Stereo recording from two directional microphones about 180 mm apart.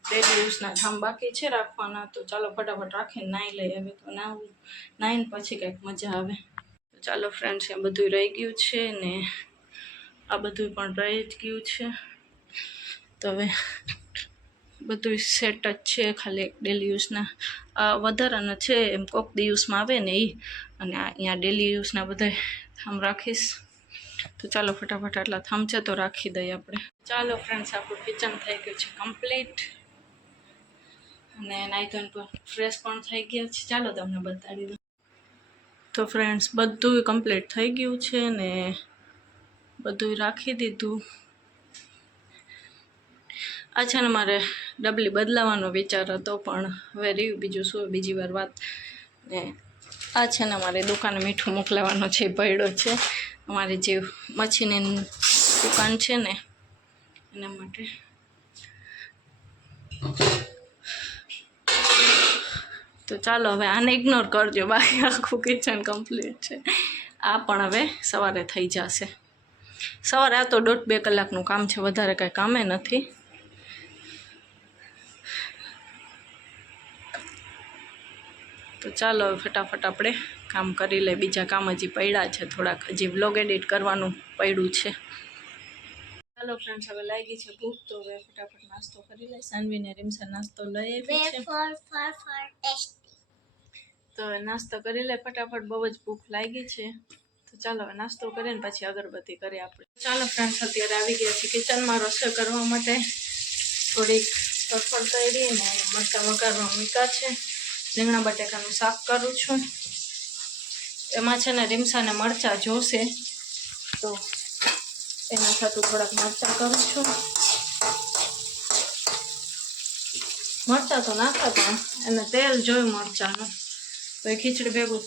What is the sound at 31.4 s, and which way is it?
Speech, 5° right (ahead or behind).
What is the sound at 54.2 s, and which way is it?
Speech, 15° left (ahead or behind).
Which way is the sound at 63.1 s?
15° left (ahead or behind).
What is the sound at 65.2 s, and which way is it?
Speech, centre (ahead or behind).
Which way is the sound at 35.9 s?
5° right (ahead or behind).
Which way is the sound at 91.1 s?
15° right (ahead or behind).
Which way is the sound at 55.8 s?
5° left (ahead or behind).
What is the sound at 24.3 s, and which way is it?
Speech, 10° left (ahead or behind).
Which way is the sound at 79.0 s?
Centre (ahead or behind).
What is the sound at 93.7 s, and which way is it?
Speech, 15° right (ahead or behind).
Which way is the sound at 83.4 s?
10° left (ahead or behind).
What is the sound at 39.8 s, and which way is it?
Speech, centre (ahead or behind).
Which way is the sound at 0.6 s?
5° left (ahead or behind).